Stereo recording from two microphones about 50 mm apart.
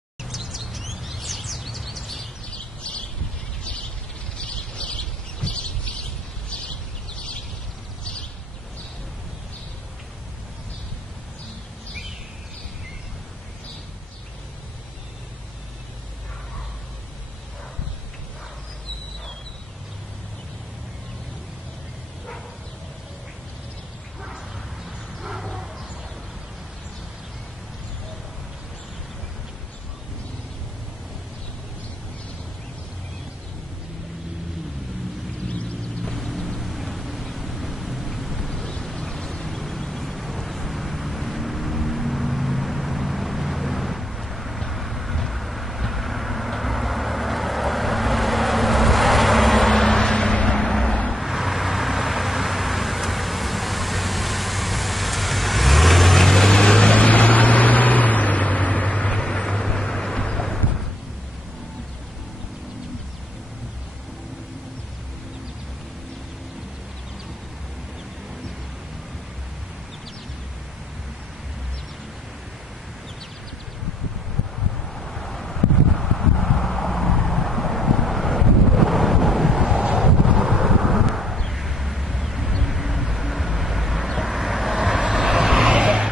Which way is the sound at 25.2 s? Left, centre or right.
Centre.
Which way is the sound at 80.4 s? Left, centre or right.
Centre.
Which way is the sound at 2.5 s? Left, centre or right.
Left.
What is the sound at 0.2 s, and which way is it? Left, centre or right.
Bird vocalization, centre.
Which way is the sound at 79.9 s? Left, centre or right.
Centre.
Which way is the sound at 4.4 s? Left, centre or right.
Left.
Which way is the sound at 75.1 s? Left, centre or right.
Centre.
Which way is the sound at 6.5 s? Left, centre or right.
Left.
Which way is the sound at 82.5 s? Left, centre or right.
Centre.